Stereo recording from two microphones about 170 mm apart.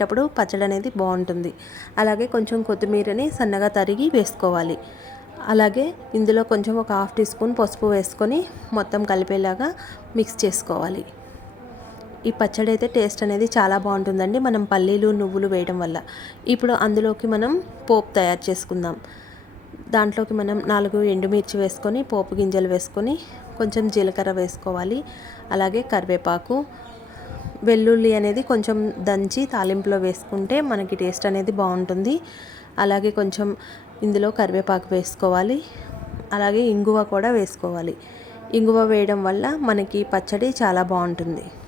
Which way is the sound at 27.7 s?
15° left (ahead or behind).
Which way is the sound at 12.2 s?
25° left (ahead or behind).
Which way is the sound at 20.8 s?
20° left (ahead or behind).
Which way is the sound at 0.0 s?
20° left (ahead or behind).